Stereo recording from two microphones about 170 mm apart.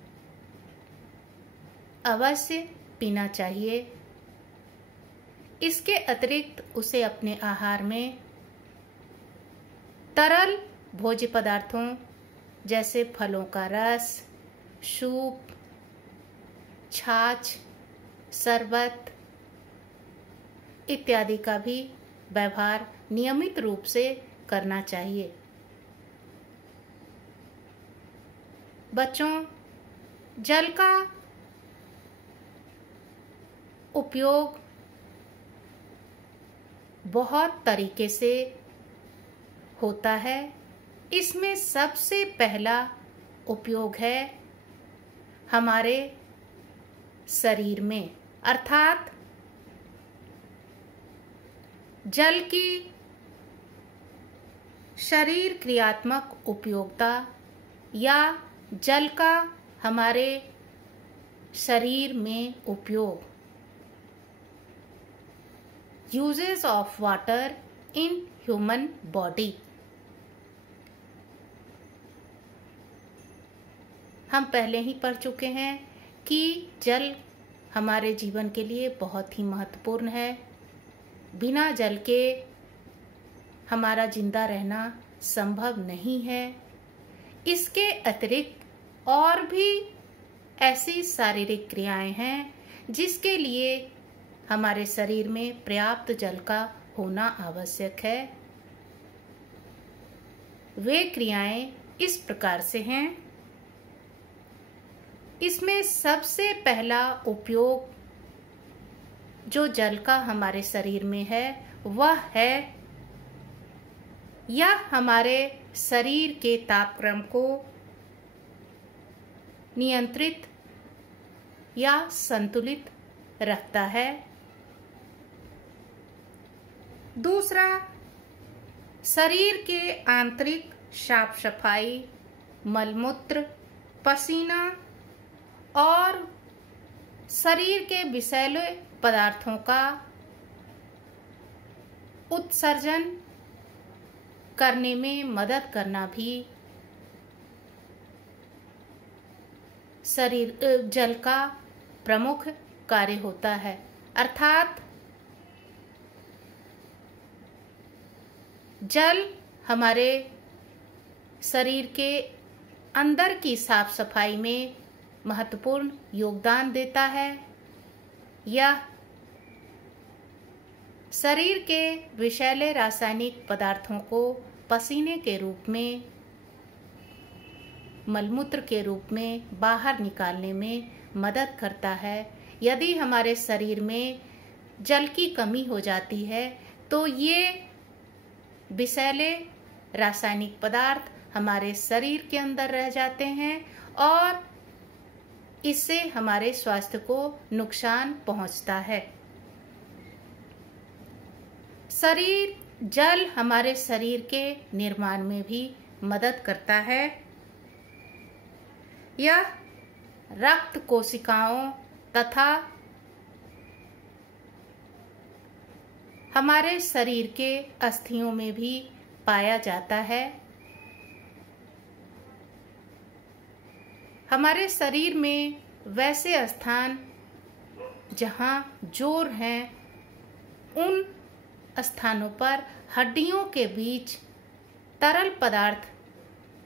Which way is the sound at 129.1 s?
10° right (ahead or behind).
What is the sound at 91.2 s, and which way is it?
A woman's voice, 10° right (ahead or behind).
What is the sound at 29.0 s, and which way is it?
A woman's voice, 10° right (ahead or behind).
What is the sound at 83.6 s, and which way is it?
A woman's voice, 10° right (ahead or behind).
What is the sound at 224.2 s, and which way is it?
A woman's voice, 10° right (ahead or behind).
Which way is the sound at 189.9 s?
10° right (ahead or behind).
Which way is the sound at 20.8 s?
10° right (ahead or behind).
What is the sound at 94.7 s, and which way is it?
A woman's voice, 10° right (ahead or behind).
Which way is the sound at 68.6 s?
10° right (ahead or behind).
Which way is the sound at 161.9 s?
10° right (ahead or behind).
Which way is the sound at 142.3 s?
10° right (ahead or behind).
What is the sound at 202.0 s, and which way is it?
A woman's voice, 10° right (ahead or behind).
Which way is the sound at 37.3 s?
10° right (ahead or behind).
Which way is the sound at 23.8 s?
10° right (ahead or behind).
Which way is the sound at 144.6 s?
10° right (ahead or behind).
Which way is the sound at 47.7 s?
5° right (ahead or behind).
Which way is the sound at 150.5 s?
10° right (ahead or behind).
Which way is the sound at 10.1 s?
10° right (ahead or behind).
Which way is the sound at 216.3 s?
10° right (ahead or behind).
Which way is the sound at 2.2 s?
10° right (ahead or behind).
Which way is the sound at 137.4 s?
10° right (ahead or behind).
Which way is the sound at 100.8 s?
10° right (ahead or behind).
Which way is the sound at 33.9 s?
10° right (ahead or behind).